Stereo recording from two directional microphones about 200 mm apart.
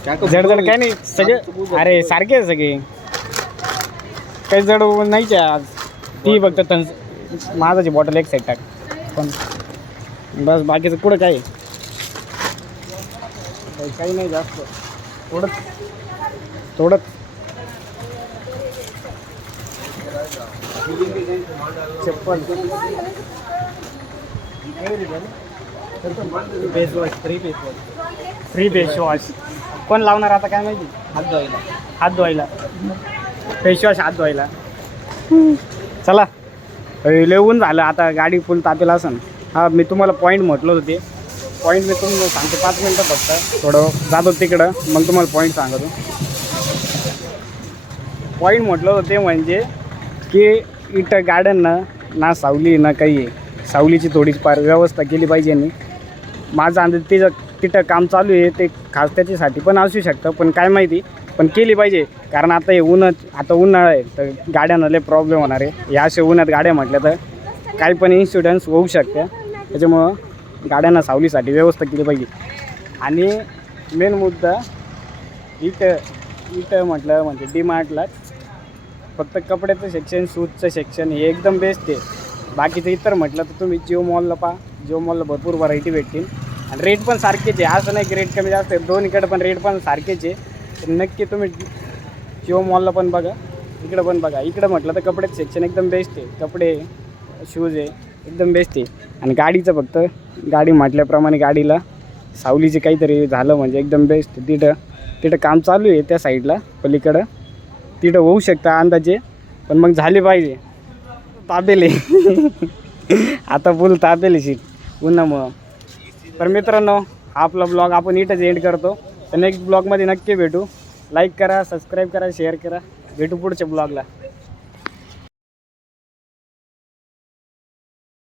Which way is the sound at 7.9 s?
5° left (ahead or behind).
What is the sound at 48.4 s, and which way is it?
Speech, 10° left (ahead or behind).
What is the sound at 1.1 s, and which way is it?
Speech, 25° left (ahead or behind).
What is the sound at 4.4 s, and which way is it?
Speech, 20° left (ahead or behind).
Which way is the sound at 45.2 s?
15° left (ahead or behind).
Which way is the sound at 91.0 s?
5° left (ahead or behind).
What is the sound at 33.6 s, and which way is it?
Speech, 10° left (ahead or behind).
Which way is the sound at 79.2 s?
Centre (ahead or behind).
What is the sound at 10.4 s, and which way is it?
Speech, 30° left (ahead or behind).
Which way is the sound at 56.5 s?
Centre (ahead or behind).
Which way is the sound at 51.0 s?
5° left (ahead or behind).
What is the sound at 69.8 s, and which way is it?
Speech, 20° left (ahead or behind).